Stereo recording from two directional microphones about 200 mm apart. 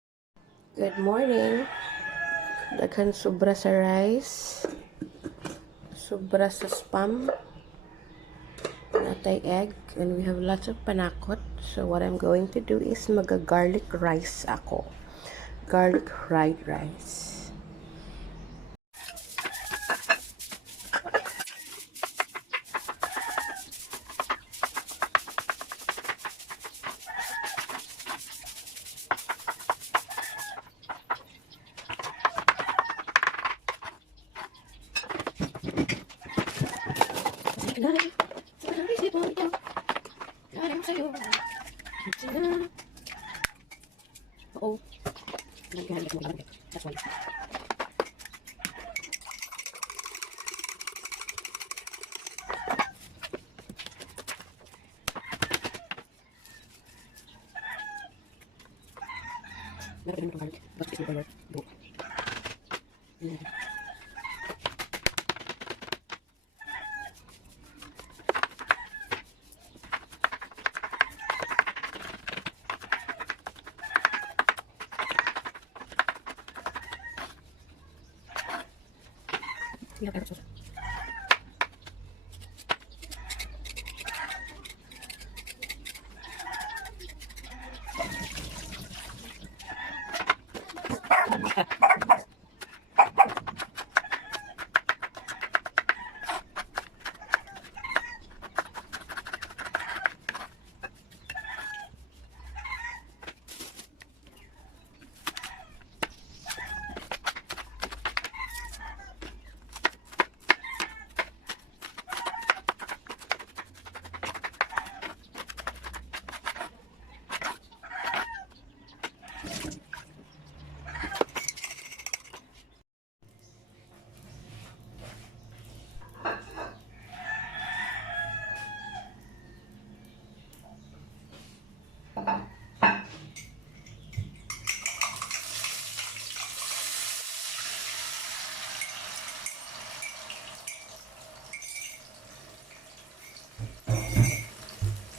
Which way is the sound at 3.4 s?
15° right (ahead or behind).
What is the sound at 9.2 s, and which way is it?
Speech, 15° right (ahead or behind).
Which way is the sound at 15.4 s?
10° right (ahead or behind).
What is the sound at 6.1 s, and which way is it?
Speech, 10° right (ahead or behind).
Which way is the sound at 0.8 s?
15° right (ahead or behind).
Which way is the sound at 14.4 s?
10° right (ahead or behind).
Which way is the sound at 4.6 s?
5° right (ahead or behind).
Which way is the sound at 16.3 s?
5° right (ahead or behind).